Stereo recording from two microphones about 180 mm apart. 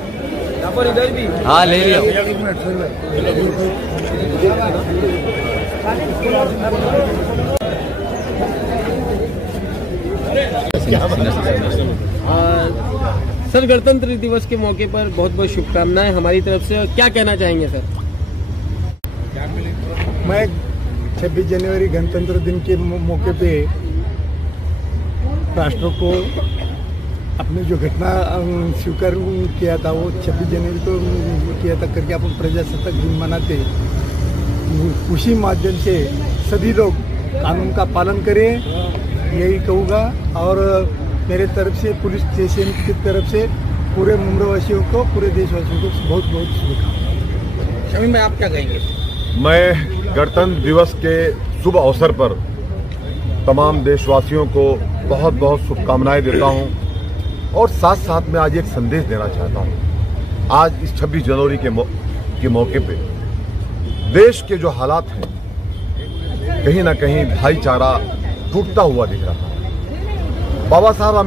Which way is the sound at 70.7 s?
5° right (ahead or behind).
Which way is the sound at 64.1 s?
Centre (ahead or behind).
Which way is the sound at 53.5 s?
10° right (ahead or behind).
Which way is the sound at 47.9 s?
65° right (ahead or behind).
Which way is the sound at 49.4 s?
Centre (ahead or behind).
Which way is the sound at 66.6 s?
Centre (ahead or behind).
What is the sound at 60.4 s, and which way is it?
A man's voice, 5° right (ahead or behind).